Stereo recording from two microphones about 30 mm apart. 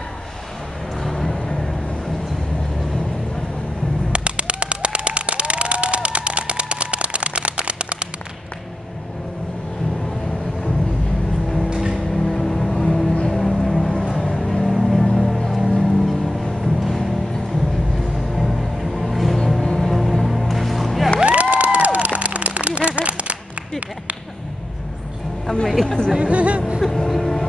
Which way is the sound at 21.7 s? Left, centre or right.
Right.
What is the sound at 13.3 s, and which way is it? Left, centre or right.
Music, centre.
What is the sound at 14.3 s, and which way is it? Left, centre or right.
Vehicle, left.